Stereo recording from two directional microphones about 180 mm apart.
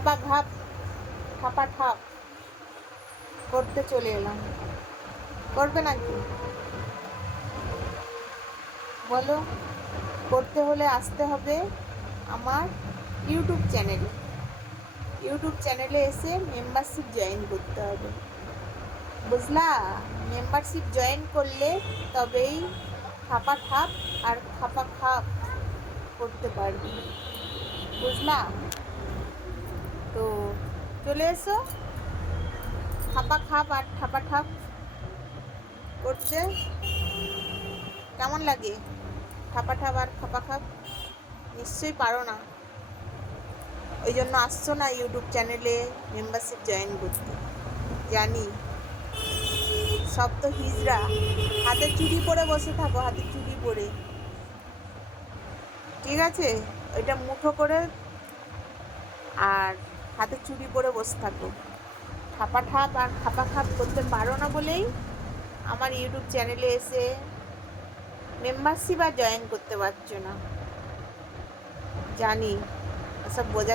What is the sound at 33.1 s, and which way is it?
Speech, 15° right (ahead or behind).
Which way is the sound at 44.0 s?
15° right (ahead or behind).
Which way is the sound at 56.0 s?
10° right (ahead or behind).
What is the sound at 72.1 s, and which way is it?
Speech, 10° right (ahead or behind).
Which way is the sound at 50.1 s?
15° right (ahead or behind).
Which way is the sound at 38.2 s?
15° right (ahead or behind).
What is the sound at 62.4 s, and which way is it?
Speech, 10° right (ahead or behind).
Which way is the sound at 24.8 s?
15° right (ahead or behind).